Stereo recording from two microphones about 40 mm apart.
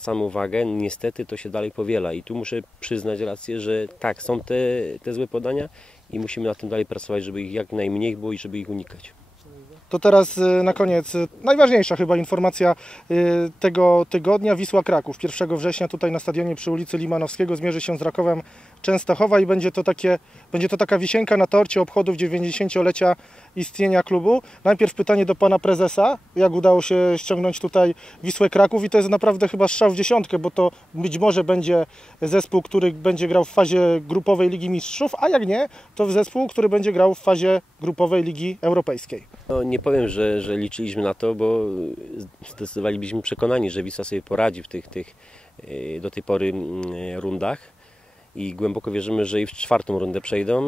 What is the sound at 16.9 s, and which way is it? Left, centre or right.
Speech, left.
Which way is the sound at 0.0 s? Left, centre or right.
Left.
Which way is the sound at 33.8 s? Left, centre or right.
Left.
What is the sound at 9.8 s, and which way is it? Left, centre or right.
Speech, left.